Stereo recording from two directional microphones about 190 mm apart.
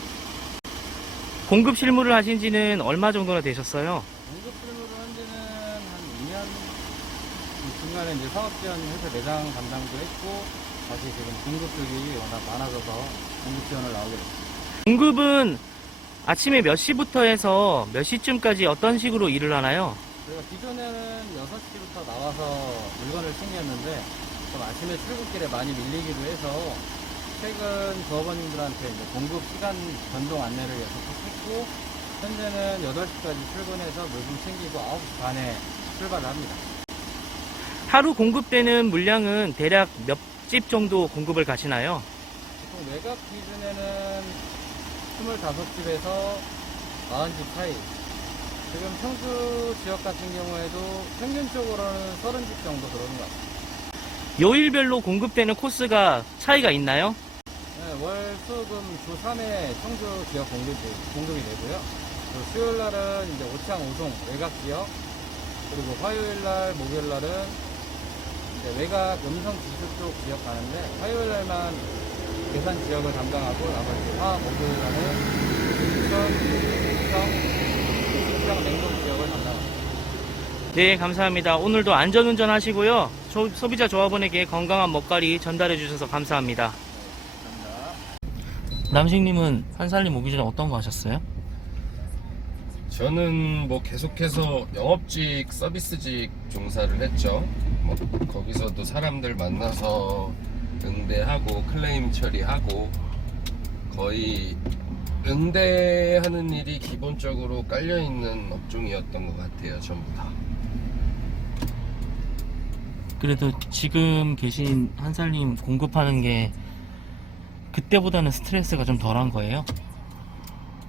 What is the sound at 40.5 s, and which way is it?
Speech, 10° right (ahead or behind).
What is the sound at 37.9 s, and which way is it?
Speech, 10° right (ahead or behind).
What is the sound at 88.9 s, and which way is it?
Speech, 35° right (ahead or behind).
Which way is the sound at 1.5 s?
10° right (ahead or behind).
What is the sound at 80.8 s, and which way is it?
A man's voice, 5° right (ahead or behind).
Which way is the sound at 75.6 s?
65° right (ahead or behind).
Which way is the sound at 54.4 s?
5° right (ahead or behind).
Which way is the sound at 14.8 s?
5° right (ahead or behind).